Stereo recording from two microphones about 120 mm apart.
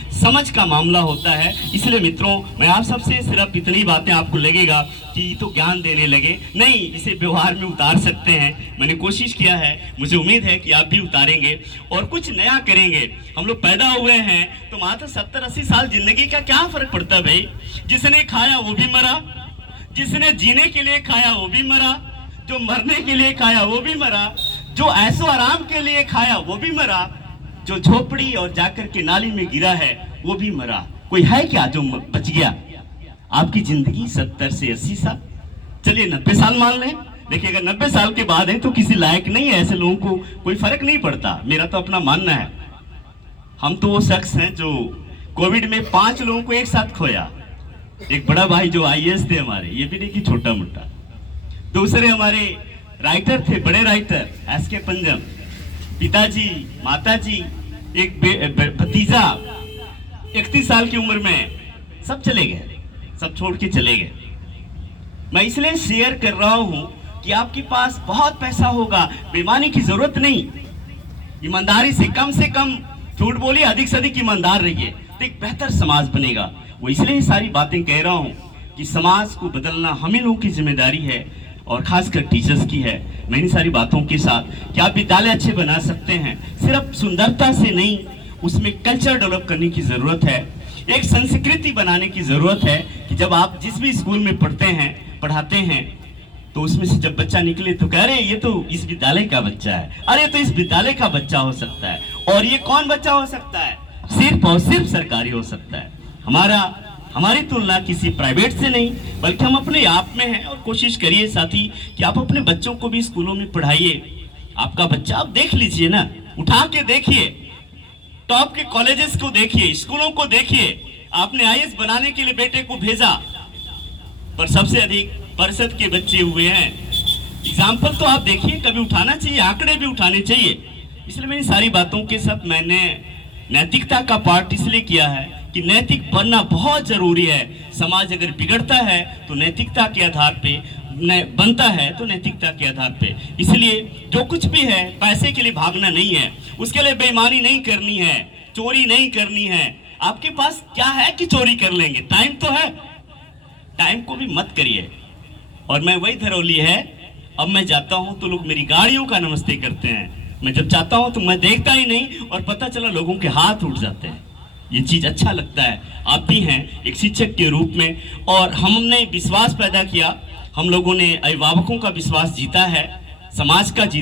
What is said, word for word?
समझ का मामला होता है। इसलिए मित्रों मैं आप सबसे सिर्फ इतनी बातें, आपको लगेगा कि तो ज्ञान देने लगे, नहीं, इसे व्यवहार में उतार सकते हैं। मैंने कोशिश किया है, मुझे उम्मीद है कि आप भी उतारेंगे और कुछ नया करेंगे। हम लोग पैदा हुए हैं तो मात्र सत्तर अस्सी साल जिंदगी का क्या फर्क पड़ता है भाई। जिसने खाया वो भी मरा, जिसने जीने के लिए खाया वो भी मरा, जो मरने के लिए खाया वो भी मरा, जो ऐशो आराम के लिए खाया वो भी मरा, जो झोपड़ी और जाकर के नाली में गिरा है वो भी मरा। कोई है क्या जो बच गया? आपकी जिंदगी सत्तर से अस्सी साल, चलिए नब्बे साल मान लें। देखिए अगर नब्बे साल के बाद है तो किसी लायक नहीं है, ऐसे लोगों को कोई फर्क नहीं पड़ता। मेरा तो अपना मानना है। हम तो वो शख्स हैं जो कोविड में पांच लोगों को एक साथ खोया। एक बड़ा भाई जो आई ए एस थे हमारे, ये भी नहीं कि छोटा मोटा। दूसरे हमारे राइटर थे, बड़े राइटर एस के पंजम, पिताजी, माताजी, एक भतीजा इकतीस साल की उम्र में सब चले गए, सब छोड़ के चले गए। मैं इसलिए शेयर कर रहा हूं कि आपके पास बहुत पैसा होगा, बेईमानी की जरूरत नहीं। ईमानदारी से, कम से कम झूठ बोलिए, अधिक से अधिक ईमानदार रहिए, तो एक बेहतर समाज बनेगा। वो इसलिए सारी बातें कह रहा हूं कि समाज को बदलना हम ही लोगों की जिम्मेदारी है और खासकर टीचर्स की है। मैं इन सारी बातों के साथ कि आप विद्यालय अच्छे बना सकते हैं, सिर्फ सुंदरता से नहीं, उसमें कल्चर डेवलप करने की जरूरत है, एक संस्कृति बनाने की जरूरत है कि जब आप जिस भी स्कूल में पढ़ते हैं, पढ़ाते हैं, तो उसमें से जब बच्चा निकले तो कह रहे ये तो इस विद्यालय का बच्चा है, अरे तो इस विद्यालय का बच्चा हो सकता है। और ये कौन बच्चा हो सकता है? सिर्फ और सिर्फ सरकारी हो सकता है। हमारा हमारी तुलना किसी प्राइवेट से नहीं, बल्कि हम अपने आप में हैं। और कोशिश करिए साथी कि आप अपने बच्चों को भी स्कूलों में पढ़ाइए। आपका बच्चा आप देख लीजिए ना, उठा के देखिए, टॉप के कॉलेजेस को देखिए, स्कूलों को देखिए। आपने आई ए एस बनाने के लिए बेटे को भेजा, पर सबसे अधिक परिषद के बच्चे हुए हैं। एग्जाम्पल तो आप देखिए, कभी उठाना चाहिए, आंकड़े भी उठाने चाहिए। इसलिए मेरी सारी बातों के साथ मैंने नैतिकता का पार्ट इसलिए किया है कि नैतिक बनना बहुत जरूरी है। समाज अगर बिगड़ता है तो नैतिकता के आधार पे बनता है, तो नैतिकता के आधार पे। इसलिए जो कुछ भी है पैसे के लिए भागना नहीं है, उसके लिए बेईमानी नहीं करनी है, चोरी नहीं करनी है। आपके पास क्या है कि चोरी कर लेंगे? टाइम तो है, टाइम को भी मत करिए। और मैं वही धरौली है, अब मैं जाता हूं तो लोग मेरी गाड़ियों का नमस्ते करते हैं। मैं जब जाता हूं तो मैं देखता ही नहीं और पता चला लोगों के हाथ उठ जाते हैं। ये चीज अच्छा लगता है। आप भी हैं एक शिक्षक के रूप में, और हमने विश्वास पैदा किया, हम लोगों ने अभिभावकों का विश्वास जीता है, समाज का जीता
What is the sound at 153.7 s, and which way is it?
A man's voice, 55° right (ahead or behind).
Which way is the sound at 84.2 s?
45° right (ahead or behind).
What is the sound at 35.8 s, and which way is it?
A man's voice, 45° right (ahead or behind).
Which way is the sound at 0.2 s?
55° right (ahead or behind).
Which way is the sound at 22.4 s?
45° right (ahead or behind).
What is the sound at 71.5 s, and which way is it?
A man's voice, 45° right (ahead or behind).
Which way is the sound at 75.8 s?
15° right (ahead or behind).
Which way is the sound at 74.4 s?
45° right (ahead or behind).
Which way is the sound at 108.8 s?
45° right (ahead or behind).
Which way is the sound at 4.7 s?
60° right (ahead or behind).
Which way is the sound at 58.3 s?
45° right (ahead or behind).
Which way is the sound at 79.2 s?
45° right (ahead or behind).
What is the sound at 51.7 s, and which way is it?
A man's voice, 45° right (ahead or behind).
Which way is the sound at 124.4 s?
50° right (ahead or behind).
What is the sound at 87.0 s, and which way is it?
A man's voice, 45° right (ahead or behind).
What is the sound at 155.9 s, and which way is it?
A man's voice, 55° right (ahead or behind).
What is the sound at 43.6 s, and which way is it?
A man's voice, 45° right (ahead or behind).